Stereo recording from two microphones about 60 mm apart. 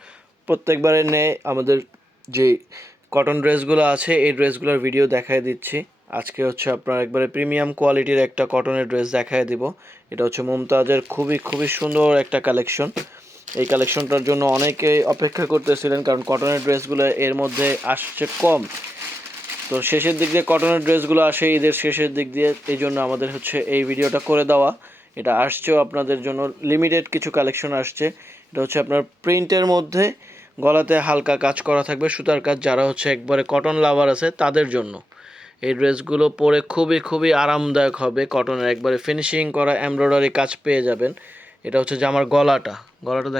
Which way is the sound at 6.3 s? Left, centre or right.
Right.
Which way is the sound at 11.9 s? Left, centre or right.
Right.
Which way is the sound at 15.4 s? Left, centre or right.
Right.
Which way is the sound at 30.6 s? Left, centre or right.
Right.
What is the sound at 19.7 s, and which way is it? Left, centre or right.
Speech, right.